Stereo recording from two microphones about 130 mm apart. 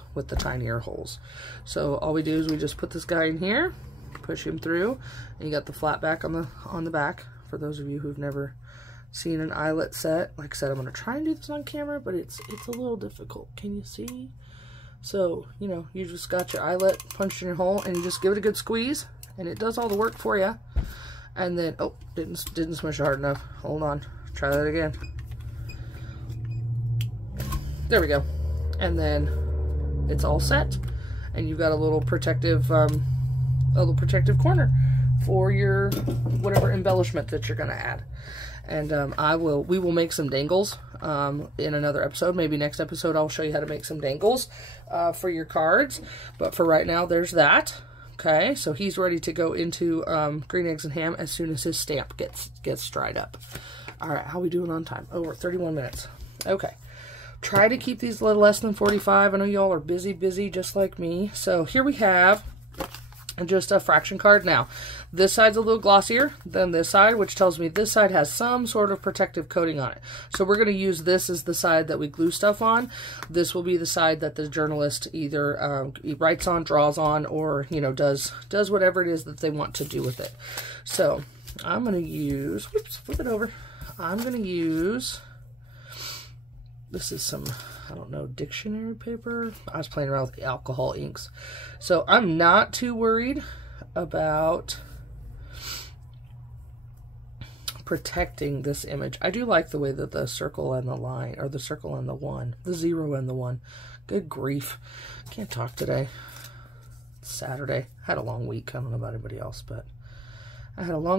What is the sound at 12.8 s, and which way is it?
Speech, 40° right (ahead or behind).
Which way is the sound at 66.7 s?
40° right (ahead or behind).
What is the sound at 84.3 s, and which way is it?
Speech, 40° right (ahead or behind).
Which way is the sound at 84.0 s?
30° right (ahead or behind).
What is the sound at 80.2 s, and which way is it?
Speech, 35° right (ahead or behind).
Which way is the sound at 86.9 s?
40° right (ahead or behind).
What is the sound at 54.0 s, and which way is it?
Speech, 30° right (ahead or behind).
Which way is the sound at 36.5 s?
15° left (ahead or behind).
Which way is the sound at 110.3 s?
40° right (ahead or behind).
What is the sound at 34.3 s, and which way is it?
Speech, 20° right (ahead or behind).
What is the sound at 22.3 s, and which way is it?
Speech, 30° right (ahead or behind).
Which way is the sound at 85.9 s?
45° right (ahead or behind).